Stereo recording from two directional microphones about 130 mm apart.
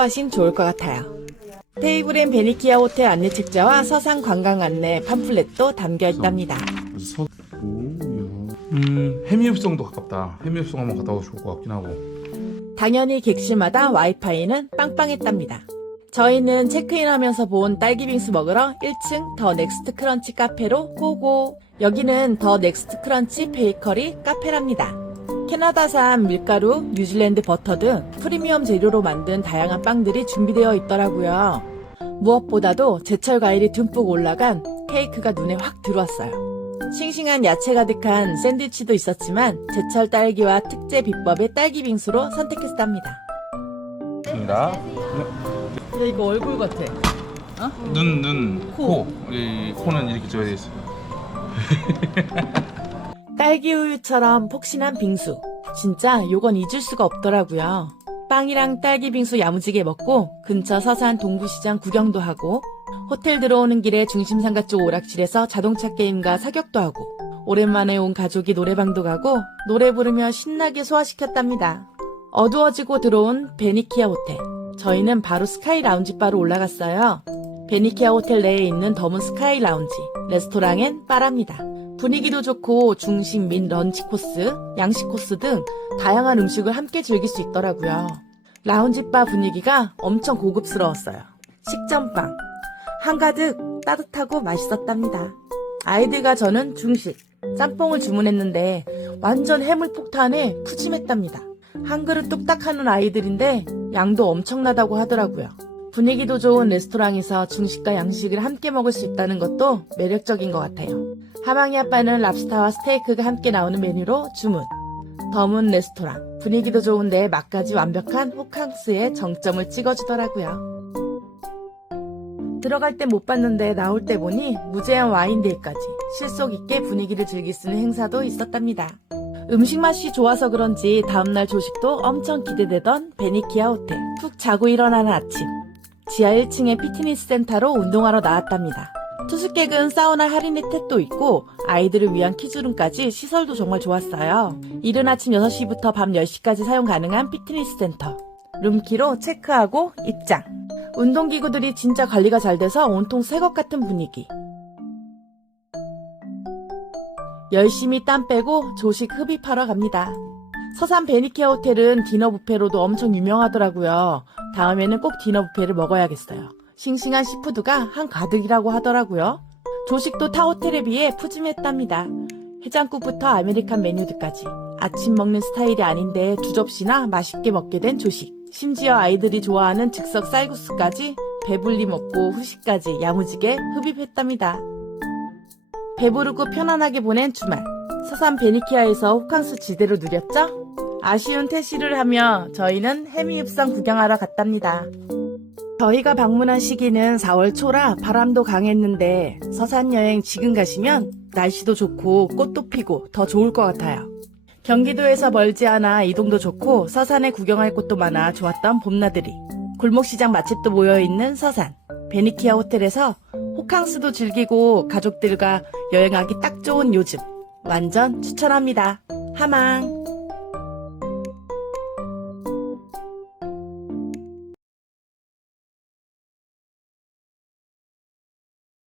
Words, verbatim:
하시면 좋을 것 같아요. 테이블엔 베니키아 호텔 안내 책자와 서산 관광 안내 팜플렛도 담겨 있답니다. 서... 음, 해미읍성도 가깝다. 해미읍성 한번 갔다 오고 좋을 것 같긴 하고. 당연히 객실마다 와이파이는 빵빵했답니다. 저희는 체크인하면서 본 딸기빙수 먹으러 일 층 더 넥스트 크런치 카페로 고고. 여기는 더 넥스트 크런치 베이커리 카페랍니다. 캐나다산 밀가루, 뉴질랜드 버터 등 프리미엄 재료로 만든 다양한 빵들이 준비되어 있더라고요. 무엇보다도 제철 과일이 듬뿍 올라간 케이크가 눈에 확 들어왔어요. 싱싱한 야채 가득한 샌드위치도 있었지만 제철 딸기와 특제 비법의 딸기 빙수로 선택했답니다. 입니다. 야, 이거 얼굴 같아. 어? 눈, 눈, 코. 코. 이 코는 이렇게 쪄야 돼 있어요. 딸기 우유처럼 폭신한 빙수. 진짜 요건 잊을 수가 없더라고요. 빵이랑 딸기 빙수 야무지게 먹고 근처 서산 동구시장 구경도 하고 호텔 들어오는 길에 중심상가 쪽 오락실에서 자동차 게임과 사격도 하고 오랜만에 온 가족이 노래방도 가고 노래 부르며 신나게 소화시켰답니다. 어두워지고 들어온 베니키아 호텔. 저희는 바로 스카이 라운지 바로 올라갔어요. 베니키아 호텔 내에 있는 더문 스카이 라운지, 레스토랑엔 바랍니다. 분위기도 좋고 중식 및 런치 코스, 양식 코스 등 다양한 음식을 함께 즐길 수 있더라고요. 라운지바 분위기가 엄청 고급스러웠어요. 식전빵, 한가득 따뜻하고 맛있었답니다. 아이들과 저는 중식, 짬뽕을 주문했는데 완전 해물폭탄에 푸짐했답니다. 한 그릇 뚝딱 하는 아이들인데 양도 엄청나다고 하더라고요. 분위기도 좋은 레스토랑에서 중식과 양식을 함께 먹을 수 있다는 것도 매력적인 것 같아요. 하망이 아빠는 랍스타와 스테이크가 함께 나오는 메뉴로 주문. 더문 레스토랑. 분위기도 좋은데 맛까지 완벽한 호캉스에 정점을 찍어주더라고요. 들어갈 때 못 봤는데 나올 때 보니 무제한 와인데이까지 실속 있게 분위기를 즐길 수 있는 행사도 있었답니다. 음식 맛이 좋아서 그런지 다음날 조식도 엄청 기대되던 베니키아 호텔. 푹 자고 일어나는 아침. 지하 일 층의 피트니스 센터로 운동하러 나왔답니다. 투숙객은 사우나 할인의 탭도 있고 아이들을 위한 키즈룸까지 시설도 정말 좋았어요. 이른 아침 여섯 시부터 밤 열 시까지 사용 가능한 피트니스 센터. 룸키로 체크하고 입장. 운동기구들이 진짜 관리가 잘 돼서 온통 새것 같은 분위기. 열심히 땀 빼고 조식 흡입하러 갑니다. 서산 베니키아 호텔은 디너 뷔페로도 엄청 유명하더라고요. 다음에는 꼭 디너 뷔페를 먹어야겠어요. 싱싱한 시푸드가 한가득이라고 하더라고요. 조식도 타 호텔에 비해 푸짐했답니다. 해장국부터 아메리칸 메뉴들까지. 아침 먹는 스타일이 아닌데 두 접시나 맛있게 먹게 된 조식. 심지어 아이들이 좋아하는 즉석 쌀국수까지 배불리 먹고 후식까지 야무지게 흡입했답니다. 배부르고 편안하게 보낸 주말. 서산 베니키아에서 호캉스 지대로 누렸죠? 아쉬운 퇴실을 하며 저희는 해미읍성 구경하러 갔답니다. 저희가 방문한 시기는 사월 초라 바람도 강했는데 서산 여행 지금 가시면 날씨도 좋고 꽃도 피고 더 좋을 것 같아요. 경기도에서 멀지 않아 이동도 좋고 서산에 구경할 곳도 많아 좋았던 봄나들이. 골목시장 맛집도 모여있는 서산 베니키아 호텔에서 호캉스도 즐기고 가족들과 여행하기 딱 좋은 요즘. 완전 추천합니다. 하망.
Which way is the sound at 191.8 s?
10° right (ahead or behind).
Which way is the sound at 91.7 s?
25° right (ahead or behind).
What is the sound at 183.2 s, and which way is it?
Speech, 30° right (ahead or behind).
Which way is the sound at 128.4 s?
40° right (ahead or behind).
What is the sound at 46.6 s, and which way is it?
A man's voice, centre (ahead or behind).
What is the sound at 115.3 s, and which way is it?
Speech, 25° right (ahead or behind).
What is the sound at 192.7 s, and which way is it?
A woman's voice, 20° right (ahead or behind).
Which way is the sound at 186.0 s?
30° right (ahead or behind).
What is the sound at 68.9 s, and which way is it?
Speech, 40° right (ahead or behind).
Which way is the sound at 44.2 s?
Centre (ahead or behind).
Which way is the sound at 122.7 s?
15° right (ahead or behind).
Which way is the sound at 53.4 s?
50° right (ahead or behind).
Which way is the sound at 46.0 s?
25° right (ahead or behind).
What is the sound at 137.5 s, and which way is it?
Speech, 40° right (ahead or behind).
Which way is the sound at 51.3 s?
Centre (ahead or behind).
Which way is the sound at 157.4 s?
35° right (ahead or behind).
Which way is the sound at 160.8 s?
35° right (ahead or behind).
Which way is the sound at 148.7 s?
25° right (ahead or behind).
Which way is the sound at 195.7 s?
70° right (ahead or behind).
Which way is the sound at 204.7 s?
65° right (ahead or behind).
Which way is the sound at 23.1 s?
40° right (ahead or behind).